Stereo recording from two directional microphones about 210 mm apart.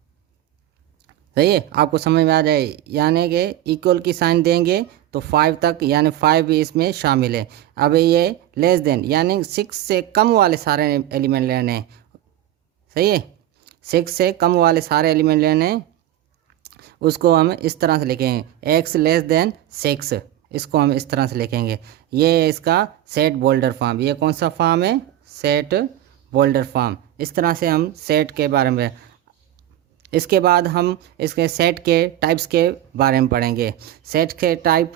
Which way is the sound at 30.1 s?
45° right (ahead or behind).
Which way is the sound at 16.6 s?
50° right (ahead or behind).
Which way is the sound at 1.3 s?
50° right (ahead or behind).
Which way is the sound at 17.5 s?
50° right (ahead or behind).